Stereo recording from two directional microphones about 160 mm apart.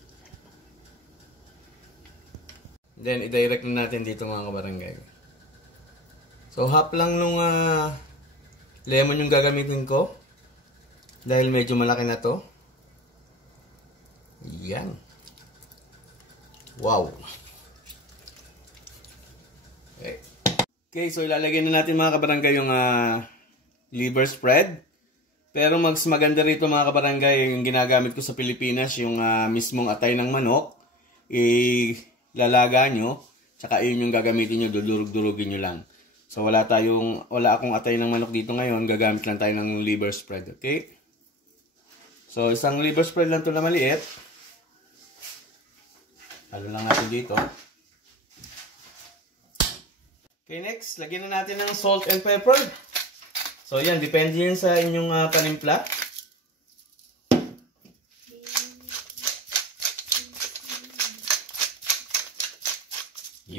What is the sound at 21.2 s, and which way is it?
Speech, 60° left (ahead or behind).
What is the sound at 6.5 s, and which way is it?
Speech, 60° left (ahead or behind).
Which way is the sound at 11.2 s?
55° left (ahead or behind).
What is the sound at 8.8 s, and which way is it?
Speech, 60° left (ahead or behind).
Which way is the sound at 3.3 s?
60° left (ahead or behind).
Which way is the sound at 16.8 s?
55° left (ahead or behind).